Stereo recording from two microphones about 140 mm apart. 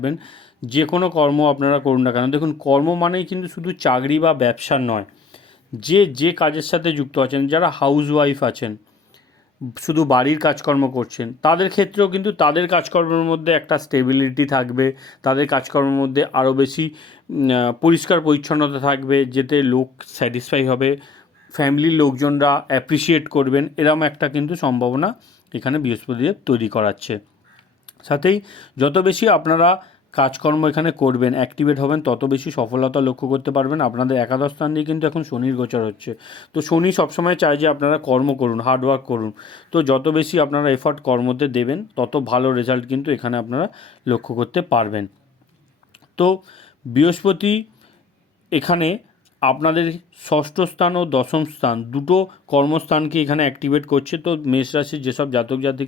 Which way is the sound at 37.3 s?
40° left (ahead or behind).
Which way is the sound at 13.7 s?
25° left (ahead or behind).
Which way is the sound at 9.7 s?
20° left (ahead or behind).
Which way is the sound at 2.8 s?
25° left (ahead or behind).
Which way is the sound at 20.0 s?
50° left (ahead or behind).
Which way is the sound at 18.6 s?
35° left (ahead or behind).